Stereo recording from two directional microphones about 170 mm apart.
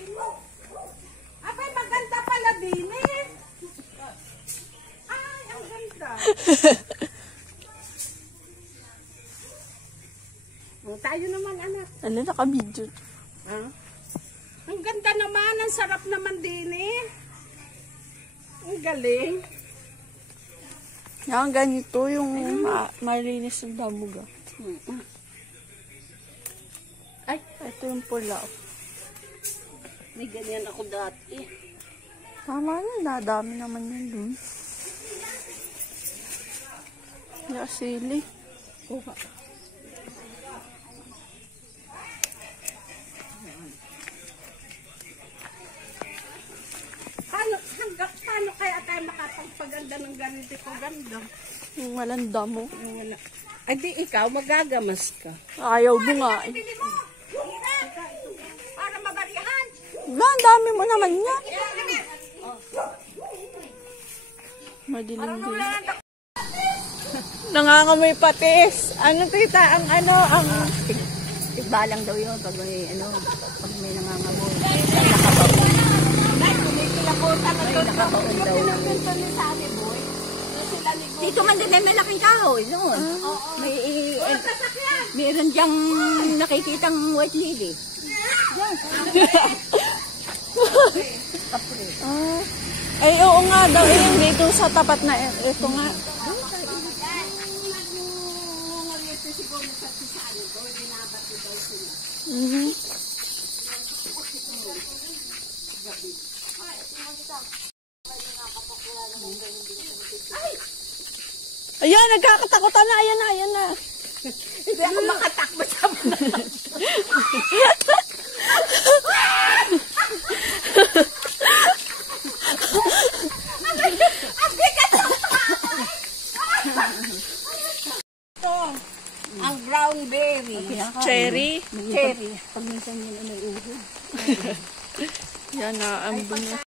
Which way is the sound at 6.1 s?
Centre (ahead or behind).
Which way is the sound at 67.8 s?
25° left (ahead or behind).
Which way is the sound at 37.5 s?
Centre (ahead or behind).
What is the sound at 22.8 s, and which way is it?
Sizzle, 35° right (ahead or behind).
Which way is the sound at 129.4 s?
35° right (ahead or behind).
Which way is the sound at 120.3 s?
5° left (ahead or behind).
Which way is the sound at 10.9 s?
15° right (ahead or behind).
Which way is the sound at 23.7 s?
35° right (ahead or behind).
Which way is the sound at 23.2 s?
55° right (ahead or behind).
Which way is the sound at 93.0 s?
35° left (ahead or behind).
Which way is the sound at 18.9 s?
15° right (ahead or behind).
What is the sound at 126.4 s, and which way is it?
Dog, centre (ahead or behind).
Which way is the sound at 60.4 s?
15° left (ahead or behind).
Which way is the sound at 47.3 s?
65° right (ahead or behind).